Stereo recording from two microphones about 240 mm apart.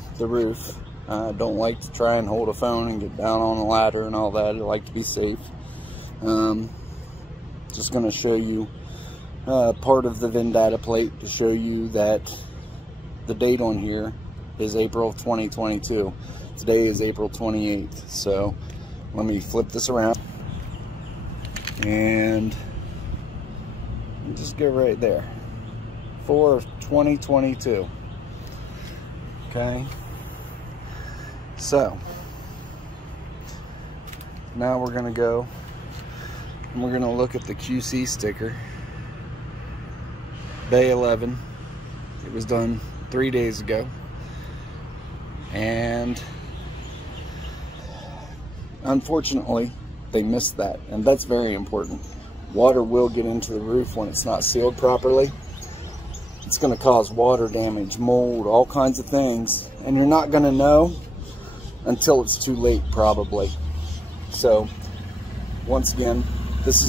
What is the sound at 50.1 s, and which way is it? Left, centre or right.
A man's voice, left.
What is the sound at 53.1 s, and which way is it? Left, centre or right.
A man's voice, left.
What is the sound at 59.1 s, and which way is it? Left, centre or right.
A man's voice, left.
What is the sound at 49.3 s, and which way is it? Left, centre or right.
Speech, centre.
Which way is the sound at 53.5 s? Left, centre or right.
Centre.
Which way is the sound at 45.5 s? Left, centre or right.
Centre.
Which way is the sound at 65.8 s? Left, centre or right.
Left.